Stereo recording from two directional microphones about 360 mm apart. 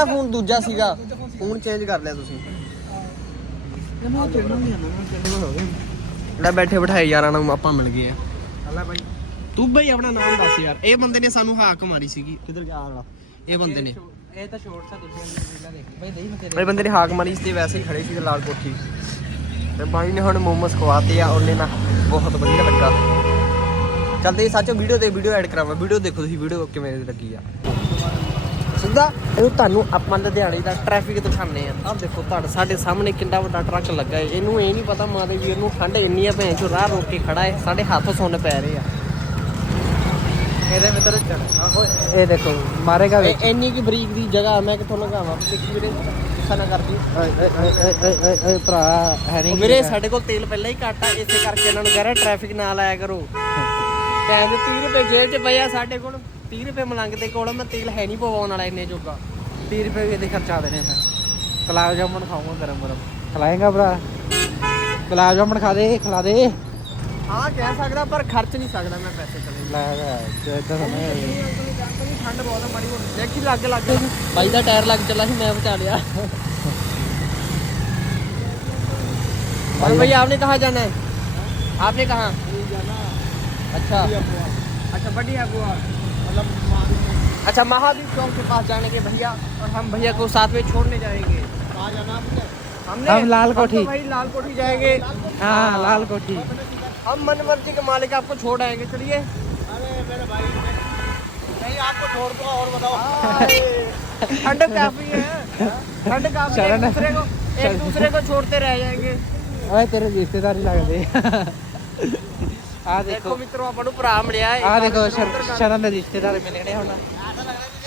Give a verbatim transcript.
Phone ਦੂਜਾ ਸੀਗਾ, phone change ਕਰ ਲਿਆ ਤੁਸੀਂ। ਲੈ ਬੈਠੇ ਬਿਠਾਏ ਯਾਰਾਂ ਨੂੰ ਆਪਾਂ ਮਿਲ ਗਏ ਆ। ਬਾਈ ਤੂੰ ਬਈ ਆਪਣਾ ਨਾਮ ਦੱਸ ਯਾਰ। ਇਹ ਬੰਦੇ ਨੇ ਸਾਨੂੰ ਹਾਕ ਮਾਰੀ ਸੀਗੀ। ਕਿੱਧਰ ਗਿਆ ਵਾਲਾ? ਇਹ ਬੰਦੇ ਨੇ, ਇਹ ਤਾਂ ਸ਼ੋਰਟ ਆ ਦੂਜੇ ਰੀਲਾਂ ਦੇਖ ਬਈ। ਦੇਈ ਮੈਂ ਤੇਰੇ ਬਈ ਬੰਦੇ ਨੇ ਹਾਕ ਮਾਰੀ ਸੀ ਤੇ ਵੈਸੇ ਹੀ ਖੜੇ ਸੀ ਤੇ ਲਾਲ ਕੋਠੀ ਤੇ ਬਾਈ ਨੇ ਹੁਣ ਮੋਮੋਸ ਖਵਾਤੇ ਆ। ਉਹਨੇ ਨਾ ਬਹੁਤ ਵਧੀਆ ਲੱਗਾ। ਚੱਲਦੇ ਸੱਚ ਵੀਡੀਓ ਤੇ ਵੀਡੀਓ ਐਡ ਕਰਾਵਾਂ। ਵੀਡੀਓ ਦੇਖੋ ਤੁਸੀਂ, ਵੀਡੀਓ ਕਿਵੇਂ ਲੱਗੀ ਆ ਸਿੱਧਾ। ਇਹ ਤੁਹਾਨੂੰ ਆਪਾਂ ਲੁਧਿਆਣੇ ਦਾ ਟ੍ਰੈਫਿਕ ਦਿਖਾਉਂਦੇ ਆ। ਆਹ ਦੇਖੋ ਤੁਹਾਡੇ ਸਾਡੇ ਸਾਹਮਣੇ ਕਿੰਨਾ ਵੱਡਾ ਟਰੱਕ ਲੱਗਾ ਹੈ। ਇਹਨੂੰ ਇਹ ਨਹੀਂ ਪਤਾ ਮਾਦੇ ਵੀਰ ਨੂੰ ਠੰਡ ਇੰਨੀ ਆ, ਭੈਣ ਚੋਂ ਰਾਹ ਰੋਕ ਕੇ ਖੜਾ ਹੈ। ਸਾਡੇ ਹੱਥ ਸੁੰਨ ਪੈ ਰਹੇ ਆ ਇਹਦੇ ਵਿੱਚ। ਇਹ ਦੇਖੋ ਮਾਰੇਗਾ ਇੰਨੀ ਕਿ ਬਰੀਕ ਦੀ ਜਗ੍ਹਾ ਮੈਂ ਕਿੱਥੋਂ ਲਗਾਵਾਂ? ਵੀਰੇ ਗੁੱਸਾ ਨਾ ਕਰਦੀ ਭਰਾ ਹੈ ਨਹੀਂ ਵੀਰੇ, ਸਾਡੇ ਕੋਲ ਤੇਲ ਪਹਿਲਾਂ ਹੀ ਘੱਟ ਆ, ਇਸੇ ਕਰਕੇ ਇਹਨਾਂ ਨੂੰ ਕਹਿ ਰਿਹਾ ਟ੍ਰੈਫਿਕ ਨਾ ਲਾਇਆ ਕਰੋ। ਟਾਈਮ ਤੀਹ ਰੁਪਏ ਜੇਬ 'ਚ ਪਿਆ ਸਾਡੇ ਕੋਲ, ਤੀਹ ਰੁਪਏ ਮਲੰਗ ਦੇ ਕੋਲ। ਮੈਂ ਤੇਲ ਹੈ ਨਹੀਂ ਪਵਾਉਣ ਵਾਲਾ ਇੰਨੇ ਜੋਗਾ। ਤੀਹ ਰੁਪਏ ਇਹਦੇ ਖਰਚਾ ਦੇਣੇ। ਫਿਰ ਗੁਲਾਬ ਜਾਮੁਨ ਖਾਊਂਗਾ ਗਰਮ ਗਰਮ। ਖਿਲਾਏਗਾ ਭਰਾ? ਗੁਲਾਬ ਜਾਮੁਨ ਖਾ ਦੇ, ਖਿਲਾ ਦੇ। ਹਾਂ ਕਹਿ ਸਕਦਾ ਪਰ ਖਰਚ ਨਹੀਂ ਸਕਦਾ ਮੈਂ ਪੈਸੇ। ਚਲੇ ਠੰਡ ਬਹੁਤ ਮਾੜੀ ਹੋ ਦੇਖੀ ਲੱਗ ਲੱਗ ਬਾਈ ਦਾ ਟਾਇਰ ਲੱਗ ਚੱਲਾ ਸੀ, ਮੈਂ ਬਚਾ ਲਿਆ। और भैया आपने कहाँ जाना है? आपने कहाँ जाना? अच्छा अच्छा बढ़िया गोवा मतलब अच्छा महावीर चौक के पास जाने के भैया, और हम भैया को साथ में छोड़ने जाएंगे। कहाँ जाना आपने? हमने हम लाल कोठी हम तो भाई लाल कोठी जाएंगे। हाँ लाल कोठी। हम मन मर्जी के मालिक आपको छोड़ आएंगे। चलिए। अरे मेरे भाई नहीं आपको छोड़ दो और बताओ। ठंड काफी है, ठंड काफी है। एक दूसरे को एक दूसरे को छोड़ते रह जाएंगे। अरे तेरे रिश्तेदार ही लगते। आ देखो मित्रों आपको भरा मिलिया। आ देखो शरण दे रिश्तेदार मिलने होना।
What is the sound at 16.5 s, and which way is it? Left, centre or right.
Speech, centre.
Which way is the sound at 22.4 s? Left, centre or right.
Left.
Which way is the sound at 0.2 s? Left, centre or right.
Centre.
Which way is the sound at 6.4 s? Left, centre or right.
Centre.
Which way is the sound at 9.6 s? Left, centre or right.
Left.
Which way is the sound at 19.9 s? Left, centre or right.
Centre.